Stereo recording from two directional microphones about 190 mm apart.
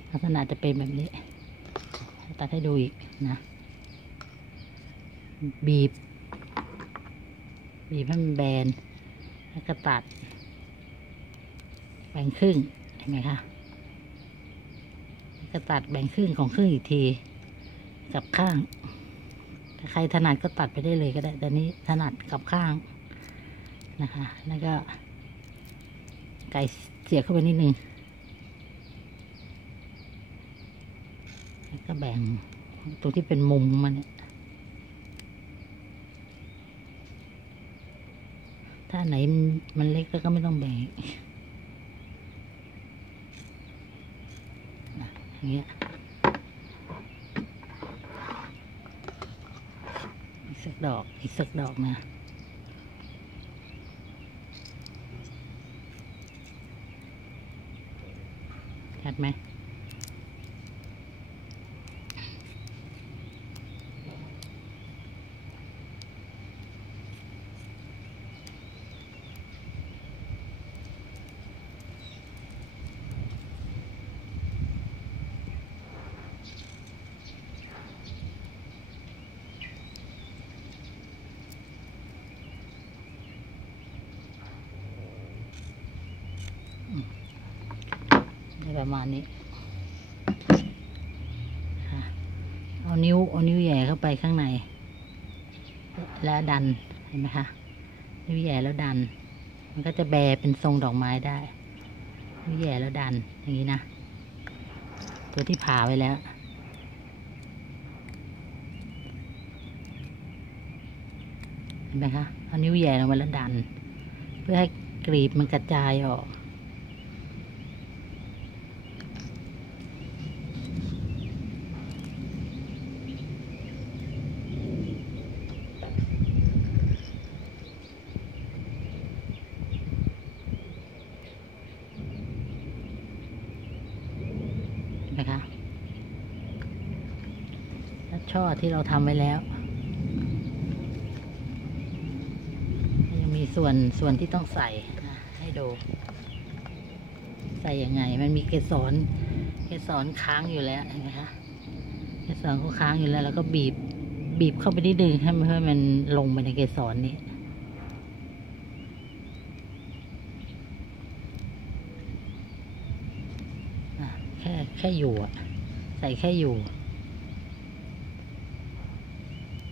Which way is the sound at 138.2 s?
40° right (ahead or behind).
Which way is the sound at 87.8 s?
15° right (ahead or behind).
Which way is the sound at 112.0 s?
45° right (ahead or behind).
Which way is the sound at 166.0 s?
45° right (ahead or behind).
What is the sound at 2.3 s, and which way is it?
Speech, 35° right (ahead or behind).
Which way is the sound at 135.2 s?
45° right (ahead or behind).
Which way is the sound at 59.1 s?
40° right (ahead or behind).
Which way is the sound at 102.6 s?
45° right (ahead or behind).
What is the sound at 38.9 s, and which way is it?
Speech, 40° right (ahead or behind).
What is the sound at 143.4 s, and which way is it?
Speech, 45° right (ahead or behind).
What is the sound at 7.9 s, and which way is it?
Speech, 40° right (ahead or behind).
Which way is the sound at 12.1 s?
40° right (ahead or behind).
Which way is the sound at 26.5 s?
40° right (ahead or behind).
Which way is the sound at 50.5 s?
40° right (ahead or behind).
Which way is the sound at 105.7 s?
40° right (ahead or behind).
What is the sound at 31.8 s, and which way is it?
Speech, 40° right (ahead or behind).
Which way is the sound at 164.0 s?
40° right (ahead or behind).